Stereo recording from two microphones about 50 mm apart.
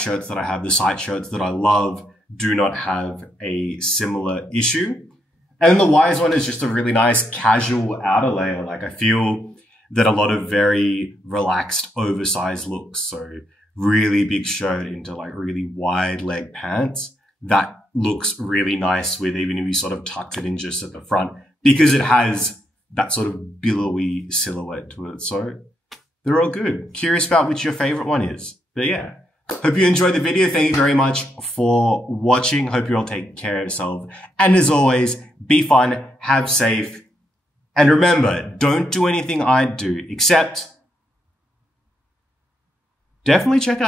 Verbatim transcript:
shirts that I have, the site shirts that I love, do not have a similar issue. And the Wise one is just a really nice casual outer layer. Like I feel that a lot of very relaxed, oversized looks, so really big shirt into like really wide leg pants, that looks really nice with, even if you sort of tucked it in just at the front, because it has that sort of billowy silhouette to it. So they're all good. Curious about which your favorite one is. But yeah, hope you enjoyed the video. Thank you very much for watching. Hope you all take care of yourself. And as always, be fun, have safe, and remember, don't do anything I'd do, except definitely check out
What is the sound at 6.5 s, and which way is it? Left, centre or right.
Speech, left.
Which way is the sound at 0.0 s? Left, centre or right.
Left.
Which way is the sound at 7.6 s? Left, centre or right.
Centre.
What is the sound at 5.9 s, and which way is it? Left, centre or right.
Speech, centre.